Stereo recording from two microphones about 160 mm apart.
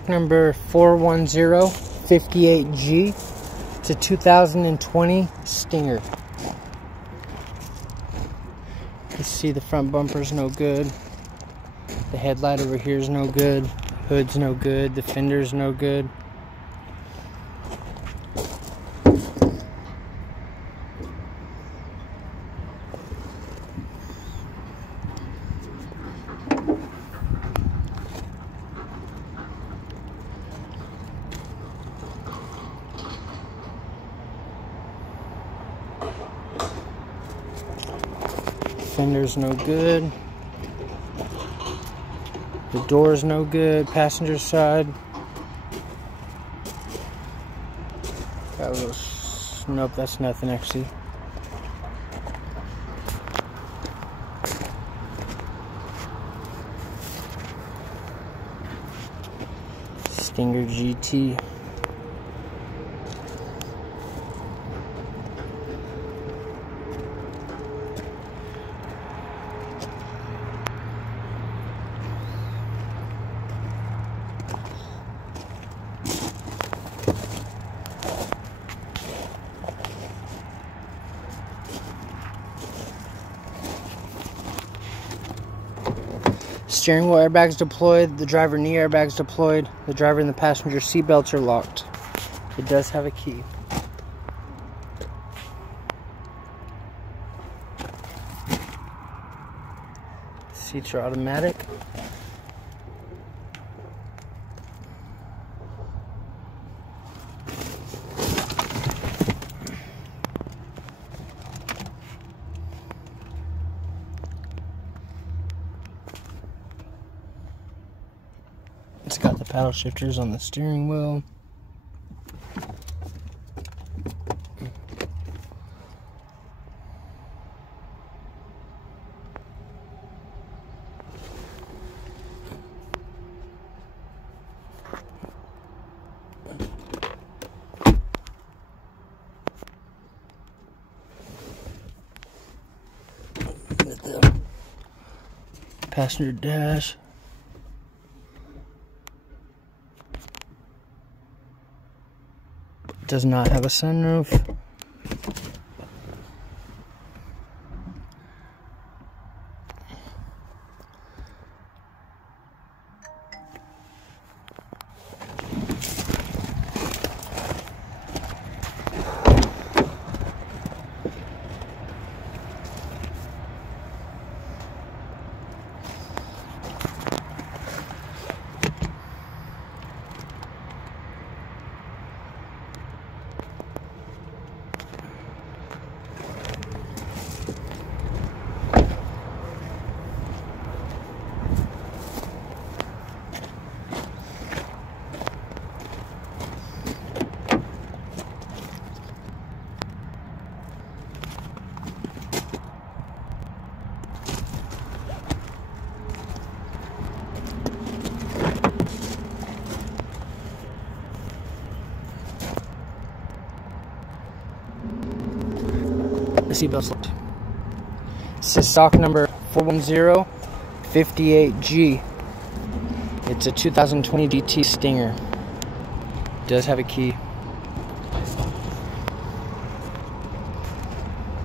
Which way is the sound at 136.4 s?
30° left (ahead or behind).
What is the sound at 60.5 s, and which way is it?
Speech, 15° left (ahead or behind).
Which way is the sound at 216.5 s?
Centre (ahead or behind).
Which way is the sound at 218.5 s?
15° left (ahead or behind).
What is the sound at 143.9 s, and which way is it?
Vehicle, 30° left (ahead or behind).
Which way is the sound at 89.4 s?
5° left (ahead or behind).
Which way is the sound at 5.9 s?
55° right (ahead or behind).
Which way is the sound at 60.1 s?
15° left (ahead or behind).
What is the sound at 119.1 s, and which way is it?
Speech, 10° right (ahead or behind).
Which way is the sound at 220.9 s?
15° right (ahead or behind).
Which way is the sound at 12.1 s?
10° right (ahead or behind).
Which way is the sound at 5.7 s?
5° left (ahead or behind).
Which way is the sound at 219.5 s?
Centre (ahead or behind).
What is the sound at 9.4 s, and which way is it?
Speech, 5° left (ahead or behind).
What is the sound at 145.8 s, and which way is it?
Speech, centre (ahead or behind).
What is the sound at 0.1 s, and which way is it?
Speech, centre (ahead or behind).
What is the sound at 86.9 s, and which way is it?
Speech, 10° left (ahead or behind).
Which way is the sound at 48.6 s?
10° left (ahead or behind).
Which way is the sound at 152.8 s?
20° left (ahead or behind).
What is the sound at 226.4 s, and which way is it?
Speech, centre (ahead or behind).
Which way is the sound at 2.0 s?
25° left (ahead or behind).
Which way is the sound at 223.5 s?
5° left (ahead or behind).